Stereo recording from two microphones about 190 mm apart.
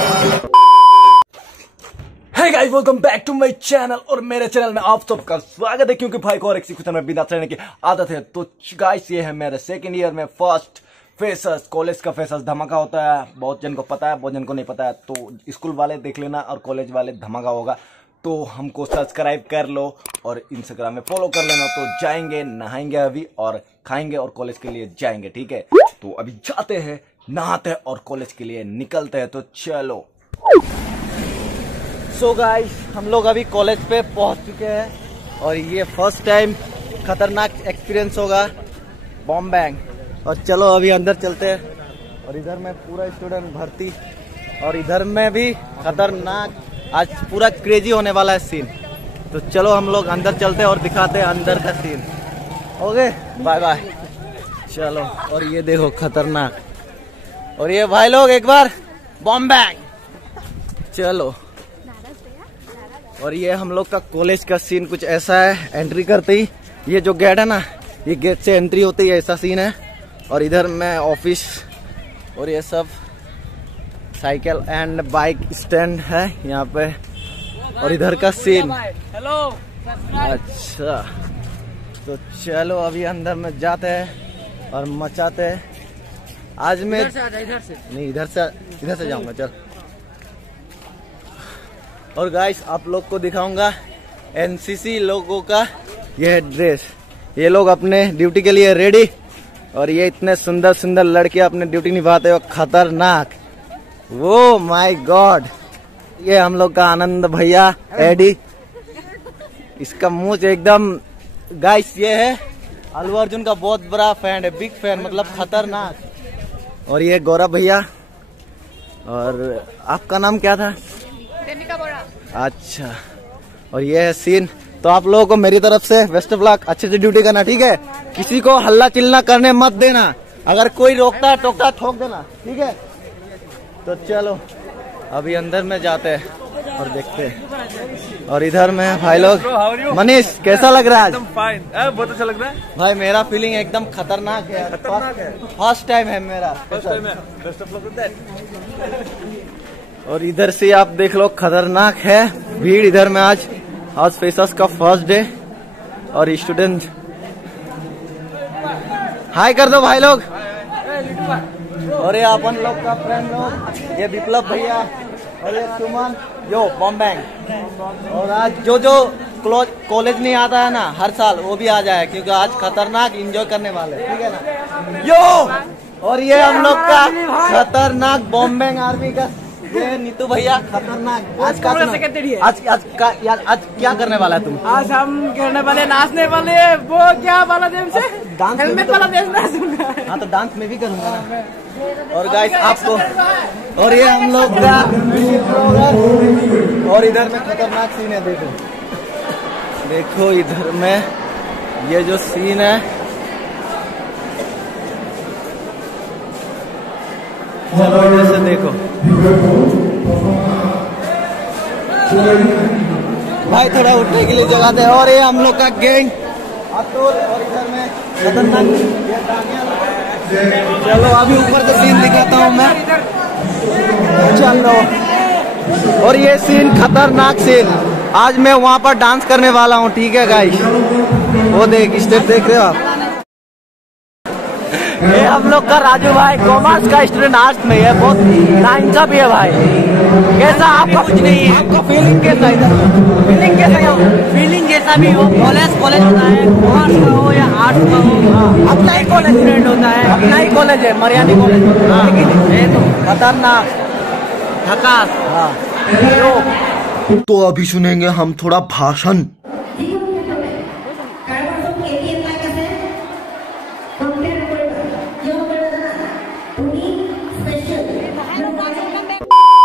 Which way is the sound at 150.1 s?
10° right (ahead or behind).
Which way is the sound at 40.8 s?
40° right (ahead or behind).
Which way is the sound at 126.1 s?
Centre (ahead or behind).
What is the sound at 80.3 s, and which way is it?
Speech, 5° right (ahead or behind).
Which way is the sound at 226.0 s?
5° right (ahead or behind).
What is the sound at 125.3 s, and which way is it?
Speech, 20° right (ahead or behind).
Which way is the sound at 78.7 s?
15° left (ahead or behind).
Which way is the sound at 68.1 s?
15° right (ahead or behind).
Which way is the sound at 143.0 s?
Centre (ahead or behind).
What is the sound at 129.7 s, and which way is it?
A man's voice, 50° right (ahead or behind).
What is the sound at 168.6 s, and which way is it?
A man's voice, 5° left (ahead or behind).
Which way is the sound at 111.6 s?
5° left (ahead or behind).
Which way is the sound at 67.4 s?
Centre (ahead or behind).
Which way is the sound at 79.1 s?
Centre (ahead or behind).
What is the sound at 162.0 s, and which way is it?
A man's voice, 10° right (ahead or behind).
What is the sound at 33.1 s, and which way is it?
Speech, 5° right (ahead or behind).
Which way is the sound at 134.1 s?
10° left (ahead or behind).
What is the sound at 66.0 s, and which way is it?
Speech, 10° left (ahead or behind).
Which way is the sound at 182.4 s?
10° right (ahead or behind).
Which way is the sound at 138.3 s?
Centre (ahead or behind).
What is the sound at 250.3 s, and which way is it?
A man's voice, 10° right (ahead or behind).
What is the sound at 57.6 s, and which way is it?
A man's voice, 5° right (ahead or behind).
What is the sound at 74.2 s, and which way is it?
Speech, 5° right (ahead or behind).